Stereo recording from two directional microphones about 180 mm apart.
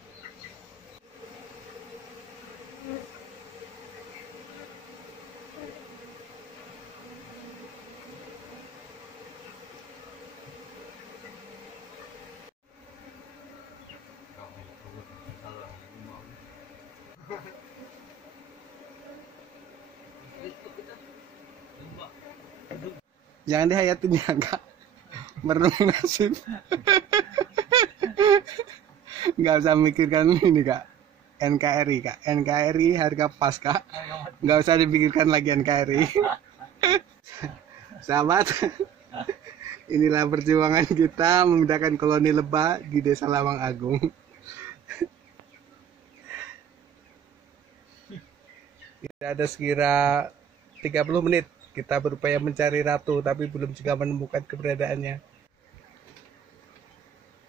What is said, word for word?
Jangan dihayatin ya, Kak. Merenung nasib. Nggak usah mikirkan ini, Kak. N K R I, Kak. N K R I harga pas, Kak. Nggak usah dipikirkan lagi N K R I. Sahabat, inilah perjuangan kita memindahkan koloni lebah di Desa Lawang Agung. Ada sekira tiga puluh menit kita berupaya mencari ratu, tapi belum juga menemukan keberadaannya.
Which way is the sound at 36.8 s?
25° right (ahead or behind).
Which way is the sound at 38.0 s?
15° right (ahead or behind).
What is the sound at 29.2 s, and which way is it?
Speech, 25° right (ahead or behind).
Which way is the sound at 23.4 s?
20° right (ahead or behind).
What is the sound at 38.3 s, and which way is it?
Speech, 15° right (ahead or behind).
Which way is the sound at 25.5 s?
20° right (ahead or behind).